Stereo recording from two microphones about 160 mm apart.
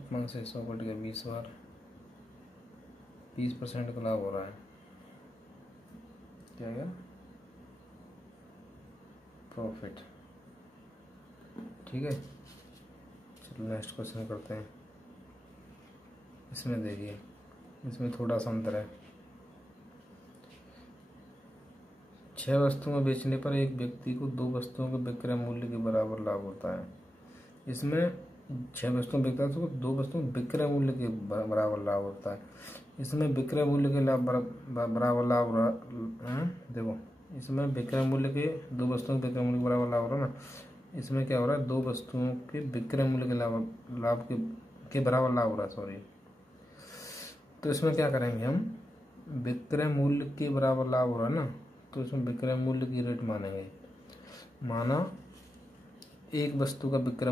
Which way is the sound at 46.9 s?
20° left (ahead or behind).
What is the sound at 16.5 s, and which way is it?
Speech, 10° left (ahead or behind).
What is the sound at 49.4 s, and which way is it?
Speech, 20° left (ahead or behind).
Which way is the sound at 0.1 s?
40° left (ahead or behind).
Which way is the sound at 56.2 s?
25° left (ahead or behind).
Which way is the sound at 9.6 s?
15° left (ahead or behind).